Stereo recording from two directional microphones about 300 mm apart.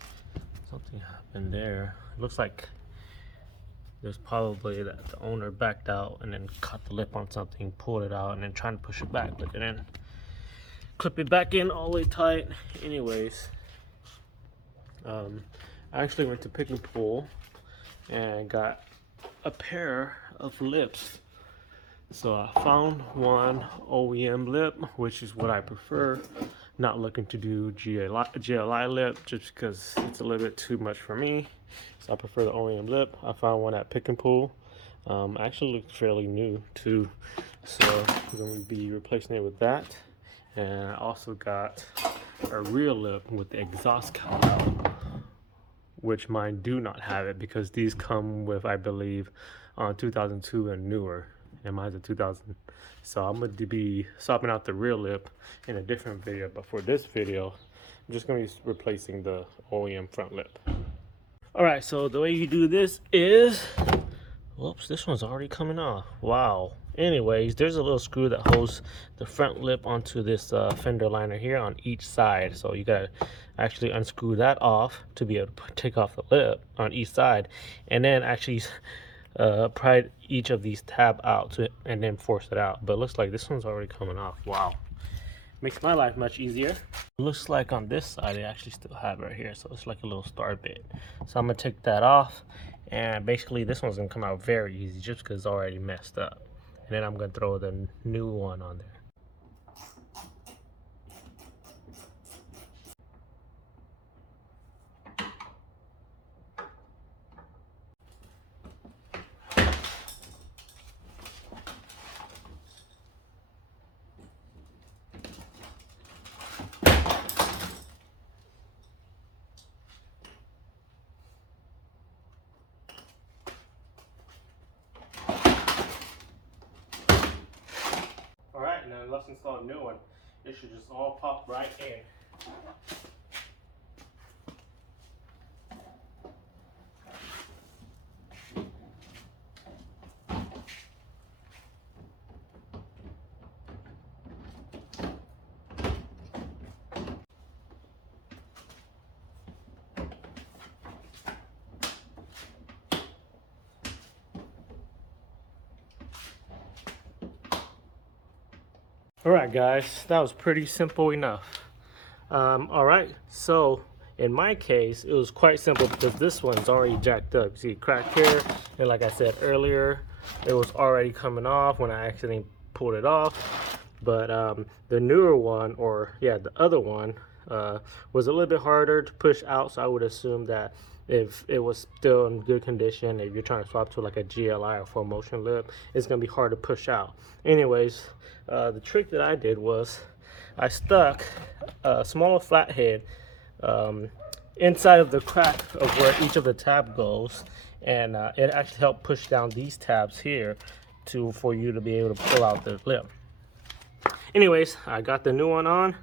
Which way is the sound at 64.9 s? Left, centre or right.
Centre.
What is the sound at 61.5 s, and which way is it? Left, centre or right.
Speech, centre.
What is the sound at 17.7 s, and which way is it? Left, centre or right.
Speech, centre.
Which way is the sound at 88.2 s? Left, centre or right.
Centre.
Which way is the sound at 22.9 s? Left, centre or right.
Right.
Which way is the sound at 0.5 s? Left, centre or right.
Centre.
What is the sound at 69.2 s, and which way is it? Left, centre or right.
Speech, centre.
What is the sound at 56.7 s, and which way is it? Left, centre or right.
Speech, centre.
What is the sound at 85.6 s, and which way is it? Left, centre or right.
Speech, centre.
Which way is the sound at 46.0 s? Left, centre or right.
Centre.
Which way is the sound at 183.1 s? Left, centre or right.
Centre.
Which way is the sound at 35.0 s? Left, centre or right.
Centre.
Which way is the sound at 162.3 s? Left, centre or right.
Centre.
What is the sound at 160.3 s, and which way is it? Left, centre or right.
Speech, centre.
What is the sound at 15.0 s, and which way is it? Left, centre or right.
Speech, centre.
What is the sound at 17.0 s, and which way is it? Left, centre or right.
Speech, centre.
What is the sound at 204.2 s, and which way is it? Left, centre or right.
Speech, centre.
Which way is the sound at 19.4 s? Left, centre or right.
Centre.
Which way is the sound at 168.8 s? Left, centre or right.
Centre.